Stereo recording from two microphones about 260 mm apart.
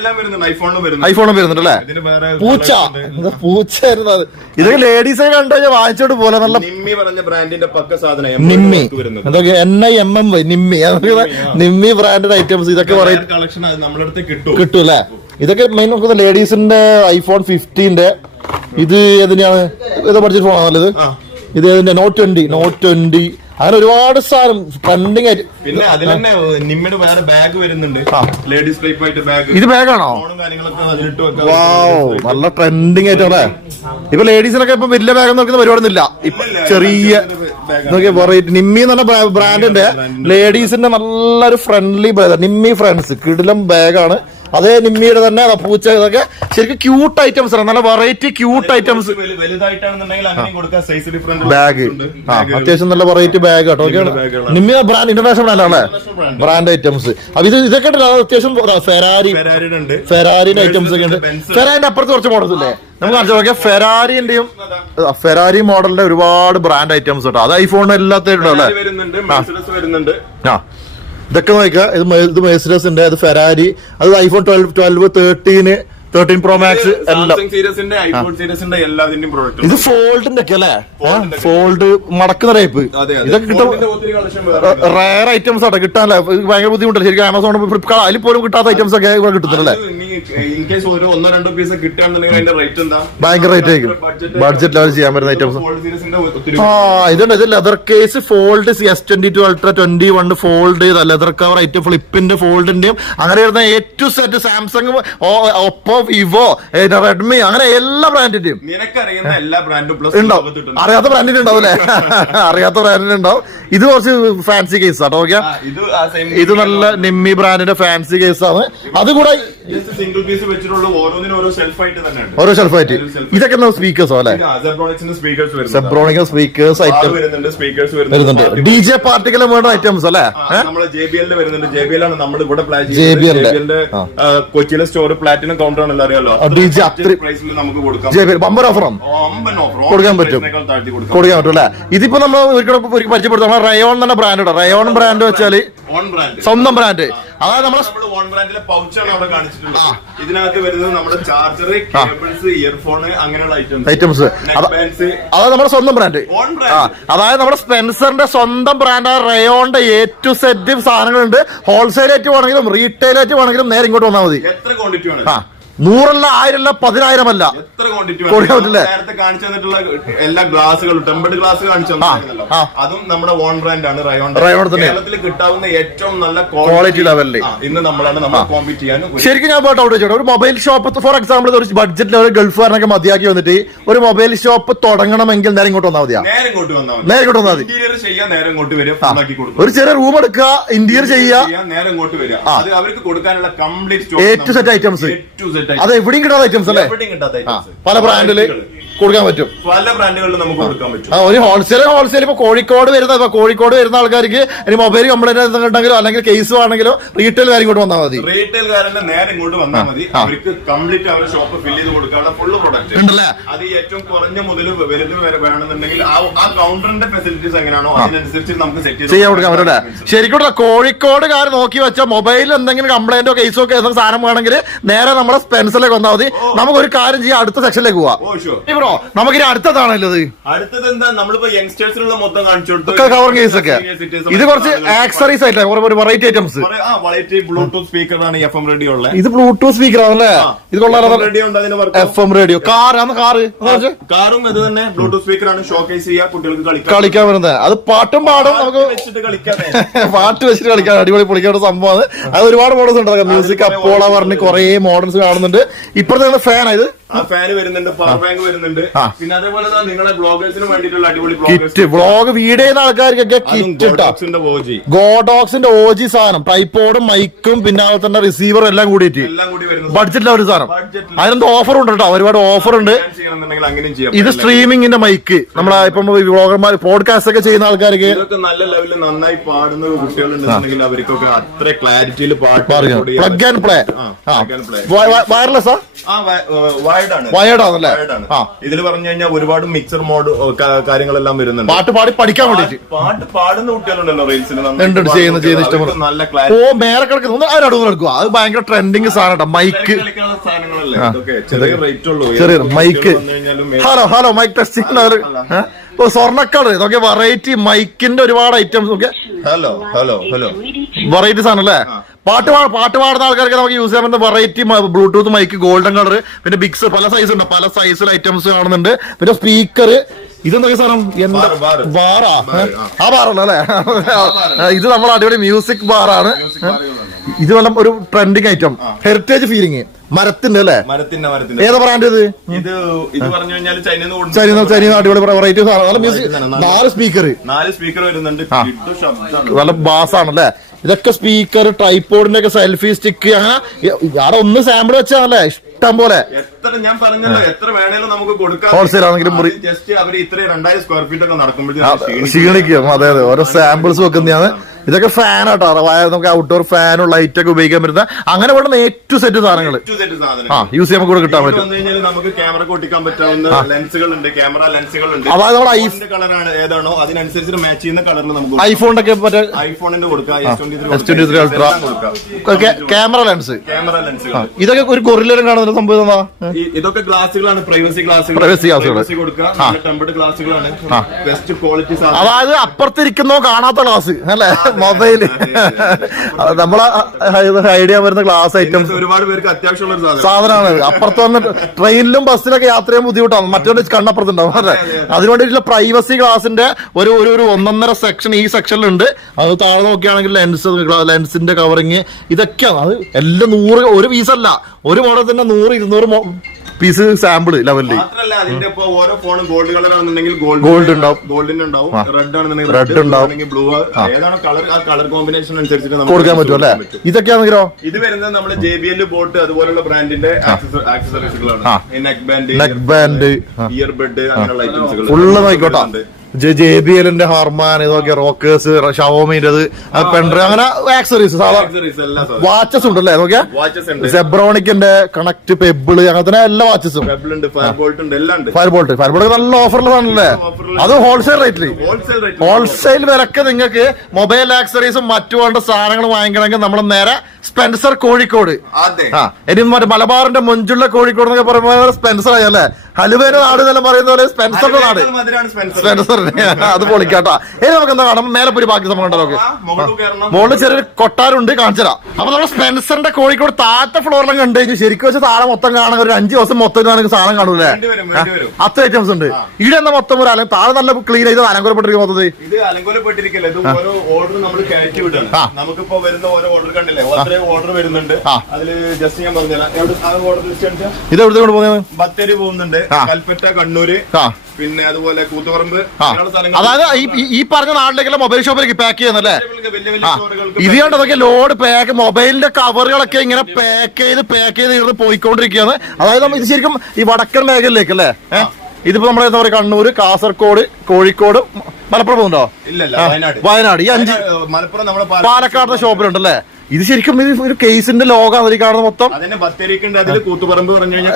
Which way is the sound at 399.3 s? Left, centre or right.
Right.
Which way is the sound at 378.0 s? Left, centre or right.
Centre.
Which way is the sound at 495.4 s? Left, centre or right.
Centre.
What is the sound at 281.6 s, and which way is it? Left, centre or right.
A man's voice, centre.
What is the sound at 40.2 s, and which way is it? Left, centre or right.
A man's voice, centre.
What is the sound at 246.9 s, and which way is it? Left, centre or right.
Speech, centre.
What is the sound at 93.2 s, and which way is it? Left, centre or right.
A man's voice, centre.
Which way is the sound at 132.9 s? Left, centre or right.
Centre.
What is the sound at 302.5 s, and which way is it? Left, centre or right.
A man's voice, centre.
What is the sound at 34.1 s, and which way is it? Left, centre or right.
A man's voice, centre.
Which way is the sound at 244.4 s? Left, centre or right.
Centre.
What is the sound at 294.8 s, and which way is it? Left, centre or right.
A man's voice, centre.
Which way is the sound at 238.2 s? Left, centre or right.
Centre.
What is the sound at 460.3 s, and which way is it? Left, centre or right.
Speech, centre.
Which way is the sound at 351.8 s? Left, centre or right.
Centre.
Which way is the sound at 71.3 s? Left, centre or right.
Centre.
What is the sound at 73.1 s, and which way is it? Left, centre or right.
A man's voice, centre.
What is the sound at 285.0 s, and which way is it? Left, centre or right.
A man's voice, centre.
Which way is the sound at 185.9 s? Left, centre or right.
Centre.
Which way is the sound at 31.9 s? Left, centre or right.
Right.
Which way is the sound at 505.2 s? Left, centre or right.
Centre.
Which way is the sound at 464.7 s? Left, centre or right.
Centre.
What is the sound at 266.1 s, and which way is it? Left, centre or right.
Speech, right.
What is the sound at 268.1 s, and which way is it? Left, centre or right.
A man's voice, centre.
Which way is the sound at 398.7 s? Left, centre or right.
Centre.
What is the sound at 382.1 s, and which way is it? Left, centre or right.
Speech, centre.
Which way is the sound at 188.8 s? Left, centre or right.
Centre.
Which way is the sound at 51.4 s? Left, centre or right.
Centre.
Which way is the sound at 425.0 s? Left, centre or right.
Centre.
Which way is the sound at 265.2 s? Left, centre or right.
Right.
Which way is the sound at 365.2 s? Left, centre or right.
Centre.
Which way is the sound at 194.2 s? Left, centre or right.
Centre.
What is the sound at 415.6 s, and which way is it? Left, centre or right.
Speech, centre.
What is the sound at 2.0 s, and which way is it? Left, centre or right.
Speech, right.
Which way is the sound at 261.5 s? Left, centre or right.
Centre.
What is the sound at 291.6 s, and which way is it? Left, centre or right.
A man's voice, centre.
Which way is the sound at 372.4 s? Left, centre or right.
Centre.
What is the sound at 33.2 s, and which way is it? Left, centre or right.
Speech, right.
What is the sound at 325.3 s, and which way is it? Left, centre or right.
A man's voice, centre.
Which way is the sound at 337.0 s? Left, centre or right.
Centre.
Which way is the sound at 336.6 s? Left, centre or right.
Right.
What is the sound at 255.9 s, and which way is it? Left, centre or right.
A man's voice, centre.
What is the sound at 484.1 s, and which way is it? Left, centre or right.
A man's voice, centre.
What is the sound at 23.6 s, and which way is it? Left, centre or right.
A man's voice, centre.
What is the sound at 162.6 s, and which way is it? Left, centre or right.
Speech, centre.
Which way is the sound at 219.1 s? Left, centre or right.
Centre.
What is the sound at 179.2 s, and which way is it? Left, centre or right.
Speech, centre.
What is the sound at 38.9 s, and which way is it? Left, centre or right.
Speech, right.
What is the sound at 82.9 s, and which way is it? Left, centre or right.
A man's voice, centre.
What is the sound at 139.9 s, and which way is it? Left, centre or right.
A man's voice, centre.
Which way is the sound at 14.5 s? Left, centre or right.
Right.